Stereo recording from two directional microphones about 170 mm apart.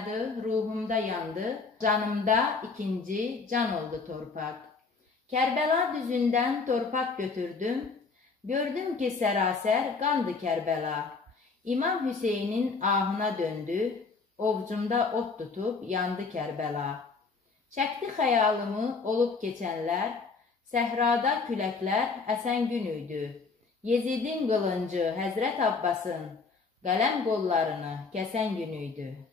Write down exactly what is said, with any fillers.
Ruhumda yandı, canımda ikinci can oldu torpak. Kerbela düzünden torpak götürdüm, gördüm ki seraser kandı Kerbela. İmam Hüseyin'in ahına döndü, ovcumda ot tutup yandı Kerbela. Çəkdi xəyalımı olub keçənlər, səhrada küləklər əsən gün idi. Yezidin qılıncı Həzrət Abbasın qələm qollarını kəsən gün idi.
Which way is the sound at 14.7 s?
45° right (ahead or behind).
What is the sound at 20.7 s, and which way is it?
A woman's voice, 45° right (ahead or behind).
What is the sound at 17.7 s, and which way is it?
A woman's voice, 45° right (ahead or behind).